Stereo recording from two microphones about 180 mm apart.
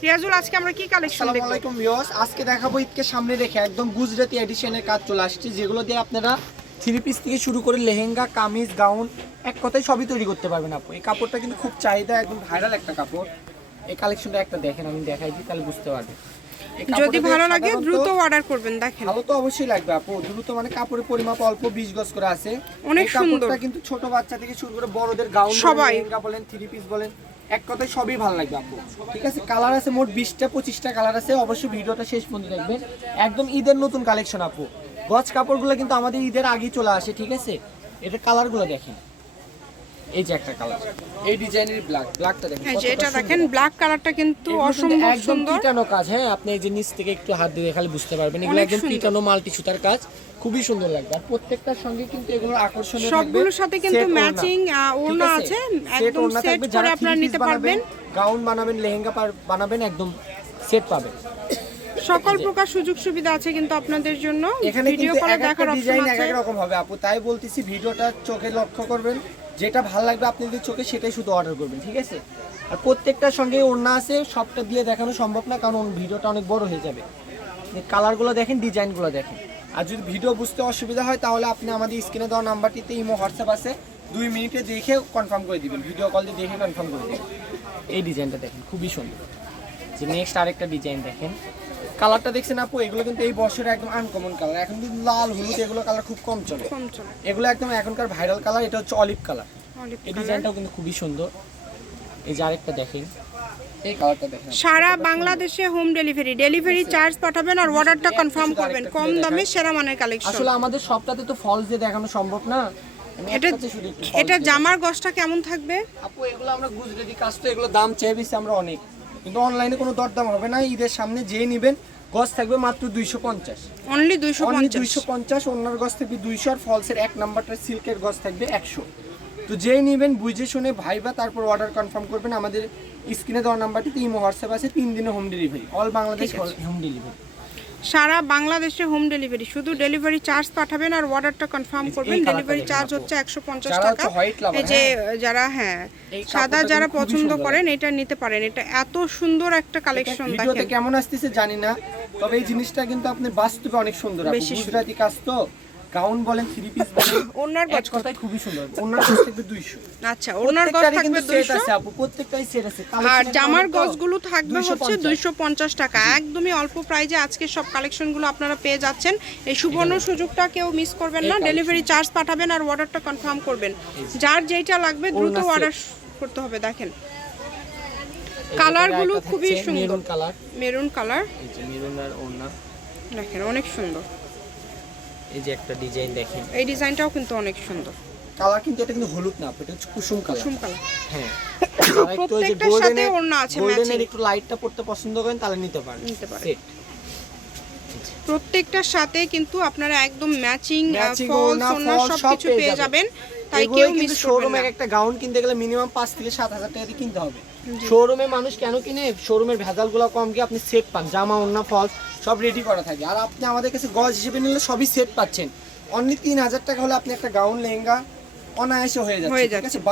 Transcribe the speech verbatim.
রিয়াজুল আজকে আমরা কি কালেকশন দেখব? আসসালামু আলাইকুম ভিউয়ার্স, আজকে দেখাবো ঈদকে সামনে রেখে একদম গুজরাটি এডিশনের কাজ চলে আসছে, যেগুলো দিয়ে আপনারা থ্রি পিস থেকে শুরু করে লেহেঙ্গা, কামিজ, গাউন এক কথায় সবই তৈরি করতে পারবেন আপু। এই কাপড়টা কিন্তু খুব চাহিদা, একদম ভাইরাল একটা কাপড়। এই কালেকশনটা একটা দেখেন, আমি দেখাই দিই তাহলে বুঝতে পারবেন। যদি ভালো লাগে দ্রুত অর্ডার করবেন। দেখেন ভালো তো অবশ্যই লাগবে আপু, দ্রুত মানে কাপড়ের পরিমাপ অল্প বিশ গজ করে আছে, অনেক সুন্দর। কাপড়টা কিন্তু ছোট বাচ্চা থেকে শুরু করে বড়দের গাউন, সবাই লেহেঙ্গা বলেন, থ্রি পিস বলেন, এক কথায় সবই ভালো লাগবে আপু। ঠিক আছে, কালার আছে মোট বিশটা পঁচিশটা কালার আছে, অবশ্যই ভিডিওটা শেষ পর্যন্ত দেখবেন। একদম ঈদের নতুন কালেকশন আপু। গজ কাপড়গুলো কিন্তু আমাদের ঈদের আগেই চলে আসে। ঠিক আছে, এটা কালারগুলো দেখেন, এই যে একটা কালার, এই ডিজাইনের ব্ল্যাক, ব্ল্যাকটা দেখেন, এই যে এটা দেখেন ব্ল্যাক কালারটা কিন্তু অসম্ভব সুন্দর, পিটানো কাজ। হ্যাঁ, আপনি এই যে নিচ থেকে একটু হাত দিয়ে দেখালে বুঝতে পারবেন, এগুলো একদম পিটানো মাল্টি সুতার কাজ, খুবই সুন্দর লাগবে। আর প্রত্যেকটার সঙ্গে কিন্তু এগুলোর আকর্ষণীয় থাকবে, সবগুলোর সাথে কিন্তু ম্যাচিং ওড়না আছে, একদম সেট করে আপনারা নিতে পারবেন। গাউন বানাবেন, লেহেঙ্গা বানাবেন, একদম সেট পাবেন। সকল প্রকার সুযোগ সুবিধা আছে কিন্তু আপনাদের জন্য। এখানে ভিডিও কলে দেখার অপশন আছে, এক এক রকম হবে আপু, তাই বলতেছি ভিডিওটা চোখে লক্ষ্য করবেন, যেটা ভালো লাগবে আপনাদের চোখে সেটাই শুধু অর্ডার করবেন। ঠিক আছে, আর প্রত্যেকটার সঙ্গে ওড়না আছে, সবটা দিয়ে দেখানো সম্ভব না কারণ ভিডিওটা অনেক বড় হয়ে যাবে। কালারগুলো দেখেন, ডিজাইনগুলো দেখেন। আর যদি ভিডিও বুঝতে অসুবিধা হয় তাহলে আপনি আমাদের স্ক্রিনে দেওয়া নাম্বারটিতে ইমো, হোয়াটসঅ্যাপ আছে, দুই মিনিটে দেখে কনফার্ম করে দিবেন, ভিডিও কল দিয়ে দেখে কনফার্ম করে দিবেন। এই ডিজাইনটা দেখেন, খুবই সুন্দর। যে নেক্সট আরেকটা ডিজাইন দেখেন, কালারটা দেখছেন আপু, এগুলো কিন্তু এই বছরে একদম আনকমন কালার। এখন কিন্তু লাল, হলুদ এগুলো কালার খুব কম চলে, এগুলো একদম এখনকার ভাইরাল কালার। এটা হচ্ছে অলিভ কালার, এই ডিজাইনটাও কিন্তু খুবই সুন্দর। এই যে আরেকটা দেখেন, এই কালারটা দেখেন। সারা বাংলাদেশে হোম ডেলিভারি, ডেলিভারি চার্জ পাঠাবেন আর অর্ডারটা কনফার্ম করবেন। কম দামে সেরা মানের কালেকশন। আসলে আমাদের সবটাতে তো ফলস দিয়ে দেখানো সম্ভব না। এটা এটা জামার গসটা কেমন থাকবে আপু? এগুলো আমরা গুজরাটি কাজ, তো এগুলো দাম চেয়ে বেশি আমরা অনেক, কিন্তু অনলাইনে কোনো দরদাম হবে না। ঈদের সামনে যেই নেবেন গজ থাকবে মাত্র দুইশো পঞ্চাশ, অনলি দুইশো পঞ্চাশ। অন্যার গজ থাকবে দুইশো, আর ফলসের এক নাম্বারটা সিল্কের গজ থাকবে একশো। তো যেই নেবেন বুঝে শুনে ভাইবা তারপর অর্ডার কনফার্ম করবেন। আমাদের স্ক্রিনে দেওয়া নাম্বারটিতে ইমো, হোয়াটসঅ্যাপ আছে, তিন দিনে home delivery, all Bangladesh home delivery, সারা বাংলাদেশে হোম ডেলিভারি। শুধু ডেলিভারি চার্জ পাঠাবেন আর অর্ডারটা কনফার্ম করবেন। ডেলিভারি চার্জ হচ্ছে একশো পঞ্চাশ টাকা। এই যে যারা হ্যাঁ সাদা যারা পছন্দ করেন এটা নিতে পারেন। এটা এত সুন্দর একটা কালেকশন, ভিডিওতে কেমন আসতেছে জানি না, তবে এই জিনিসটা কিন্তু আপনি বাস্তবে অনেক সুন্দর। গুজরাটি কাজ তো, গাউন বলেন, থ্রি পিস বলেন, ওনার কাজ কথাই খুবই সুন্দর। ওনার গজ থাকবে দুইশো। আচ্ছা, ওনার গজ থাকবে দুইশো আছে আপু, প্রত্যেকটাই সেট আছে। আর জামার গজগুলো থাকবে হচ্ছে দুইশো পঞ্চাশ টাকা। একদমই অল্প প্রাইজে আজকে সব কালেকশনগুলো আপনারা পেয়ে যাচ্ছেন। এই সুবর্ণ সুযোগটা কেউ মিস করবেন না। ডেলিভারি চার্জ পাঠাবেন আর অর্ডারটা কনফার্ম করবেন। যার যেটা লাগবে দ্রুত অর্ডার করতে হবে। দেখেন কালারগুলো খুবই সুন্দর, মেরুন কালার, মেরুন কালার, এই যে মেরুন আর ওড়না দেখেন অনেক সুন্দর। এই যে একটা ডিজাইন দেখেন, এই ডিজাইনটাও কিন্তু অনেক সুন্দর। কালার কিন্তু এটা কিন্তু হলুদ না, এটা হচ্ছে কুসুম কালার, কুসুম কালার। হ্যাঁ, প্রত্যেকটার সাথে ওড়না আছে ম্যাচিং। গোল্ডেনের একটু লাইটটা পড়তে পছন্দ করেন তাহলে নিতে পারেন, নিতে পারেন সেট। প্রত্যেকটার সাথে কিন্তু আপনারা একদম ম্যাচিং ফলস ওড়না সবকিছু পেয়ে যাবেন। তাই কেউ মিস করবেন না। শোরুমে একটা গাউন কিনতে গেলে মিনিমাম পাঁচ থেকে সাত হাজার টাকা দিয়ে কিনতে হবে। শোরুমে মানুষ কেন কিনে? শোরুমের ভেজালগুলো কম, কি আপনি সেট পান, জামা, ওড়না, ফলস সব রেডি করা থাকে। আর আপনি আমাদের কাছে গজ হিসেবে নিলে সবই সেট পাচ্ছেন। অনলি তিন হাজার টাকা হলে আপনি একটা গাউন, লেহেঙ্গা অনায়াসে হয়ে যাচ্ছে। ঠিক আছে।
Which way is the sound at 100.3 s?
45° left (ahead or behind).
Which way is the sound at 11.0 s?
Centre (ahead or behind).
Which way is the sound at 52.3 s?
45° left (ahead or behind).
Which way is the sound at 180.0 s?
15° left (ahead or behind).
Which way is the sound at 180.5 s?
Centre (ahead or behind).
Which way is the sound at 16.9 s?
5° right (ahead or behind).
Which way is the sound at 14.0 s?
15° left (ahead or behind).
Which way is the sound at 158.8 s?
15° right (ahead or behind).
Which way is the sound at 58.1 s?
20° left (ahead or behind).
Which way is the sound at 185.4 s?
15° left (ahead or behind).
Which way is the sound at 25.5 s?
5° right (ahead or behind).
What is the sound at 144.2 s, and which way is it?
A man's voice, 10° left (ahead or behind).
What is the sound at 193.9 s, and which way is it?
Speech, 20° left (ahead or behind).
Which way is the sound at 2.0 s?
15° left (ahead or behind).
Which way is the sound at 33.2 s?
25° left (ahead or behind).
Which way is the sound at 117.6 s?
45° left (ahead or behind).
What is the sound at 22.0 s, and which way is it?
A woman's voice, centre (ahead or behind).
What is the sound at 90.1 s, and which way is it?
A woman's voice, 5° left (ahead or behind).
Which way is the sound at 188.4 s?
20° left (ahead or behind).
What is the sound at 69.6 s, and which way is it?
Speech, 25° left (ahead or behind).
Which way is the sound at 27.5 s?
10° left (ahead or behind).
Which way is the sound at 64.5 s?
20° left (ahead or behind).